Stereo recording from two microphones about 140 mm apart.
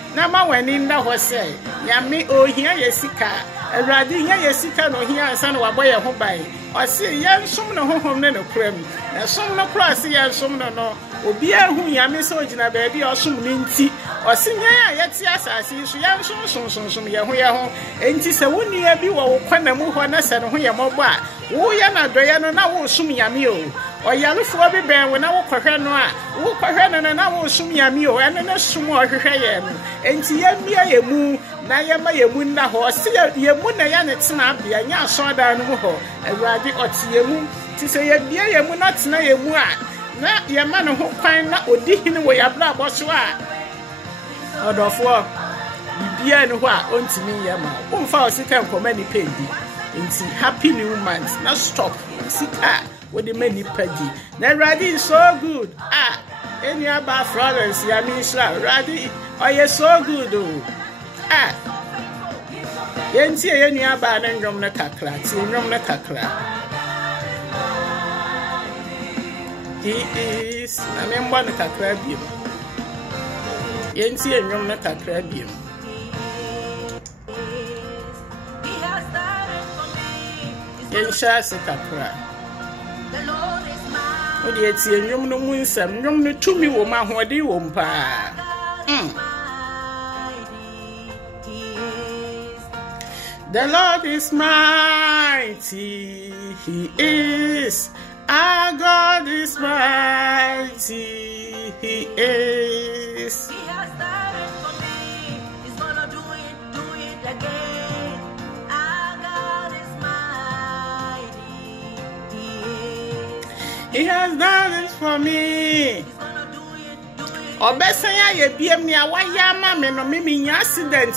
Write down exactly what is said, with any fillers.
na ma wani nda ho say ya me o hia yesika awrade hia yesika no hia ansa na waboye ho bai o se yan som no honhom ne no kram na som no cross yan som no no obi ahu ya me so gina ba bi o som ni nti o se nya ya yeti asase so yan som som som som ye ho ye ho enti se woni ya bi wo kwana mu ho na se no ho ye mobo a wo ya na doye no na wo som ya me o oyalufo bi ben we na wo kohwe no a wo kohwe no na wo sum yami o ene na sum o hwehwe ye no enti ye mia ye mu na ye ma ye mu nda ho se ye mu na ya ne tena abia nya so da no ho awrade otie mu ti se ye bia ye mu na tena ye mu a na ye ma no ho kwan na odi hini wo ya bra boso a odofo bibia no ho a ontimi ye ma wo mfa osika nkoma ni pendi enti happy new month na stop sika with the many pedi. Then Radi is so good. Ah, any about Florence, Yamisha, Radi, oh, you're so good. Oh. Ah, Yancy, any about and Romna Kakra, Romna Kakra. He is, I mean, one Kakrabium. Yancy and Romna Kakrabium. Yansha Kakra. O de tie nwom no mu nsam nwom no tumi wo ma hode wo mpa mm The Lord is mighty, he is. Our God is mighty, he is. He has done it for me, he's gonna do it, do it again. Our God is mighty, he is. He has done it for me. He's gonna do it, do it. Obesanya ye biem ni awaya ma me no me me accident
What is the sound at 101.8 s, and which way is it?
Music, 20° left (ahead or behind).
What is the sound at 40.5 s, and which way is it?
Speech, 10° left (ahead or behind).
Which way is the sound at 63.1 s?
15° left (ahead or behind).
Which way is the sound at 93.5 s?
15° left (ahead or behind).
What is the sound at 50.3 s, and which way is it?
Speech, 10° left (ahead or behind).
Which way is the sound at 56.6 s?
15° left (ahead or behind).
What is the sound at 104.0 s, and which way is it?
Music, 40° right (ahead or behind).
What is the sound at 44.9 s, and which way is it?
Speech, 10° left (ahead or behind).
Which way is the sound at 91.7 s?
30° right (ahead or behind).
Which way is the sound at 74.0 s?
15° left (ahead or behind).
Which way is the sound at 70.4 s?
15° left (ahead or behind).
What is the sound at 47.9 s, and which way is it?
Speech, 15° left (ahead or behind).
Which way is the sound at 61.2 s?
10° left (ahead or behind).